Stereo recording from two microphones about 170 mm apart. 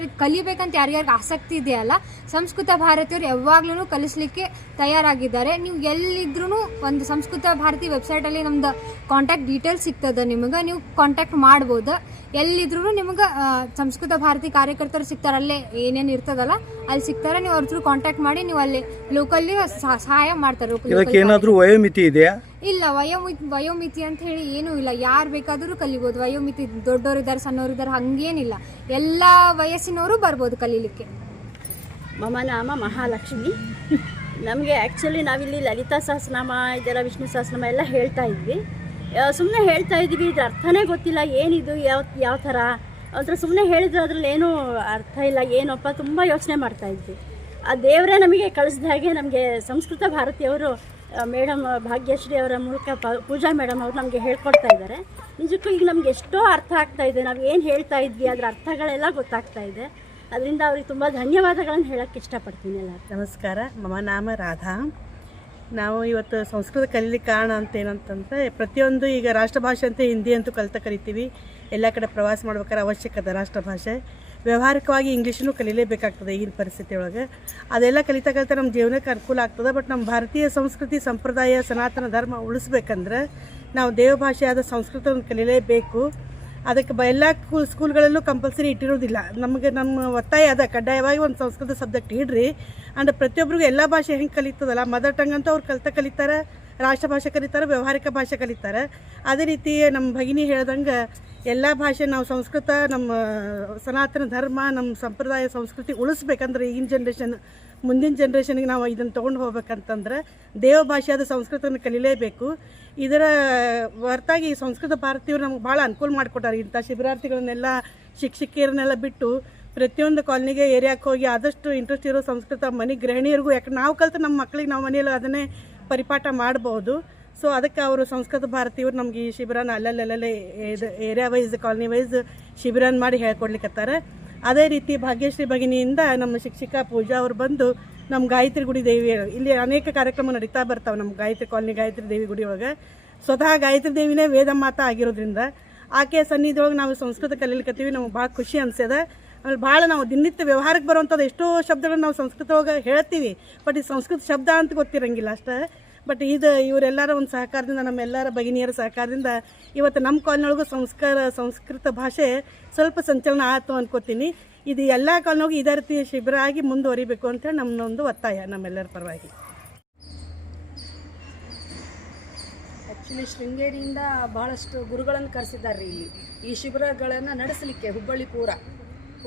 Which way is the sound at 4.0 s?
60° right (ahead or behind).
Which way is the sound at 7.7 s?
55° right (ahead or behind).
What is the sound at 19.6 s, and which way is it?
A woman's voice, 30° right (ahead or behind).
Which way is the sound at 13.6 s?
15° right (ahead or behind).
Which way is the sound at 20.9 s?
Centre (ahead or behind).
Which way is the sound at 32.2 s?
Centre (ahead or behind).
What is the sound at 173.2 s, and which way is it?
Speech, 45° left (ahead or behind).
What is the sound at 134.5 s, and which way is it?
Speech, 10° right (ahead or behind).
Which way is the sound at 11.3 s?
20° right (ahead or behind).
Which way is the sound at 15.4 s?
55° right (ahead or behind).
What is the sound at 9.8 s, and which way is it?
Speech, 55° right (ahead or behind).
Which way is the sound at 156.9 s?
10° right (ahead or behind).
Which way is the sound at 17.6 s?
20° right (ahead or behind).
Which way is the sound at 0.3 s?
60° right (ahead or behind).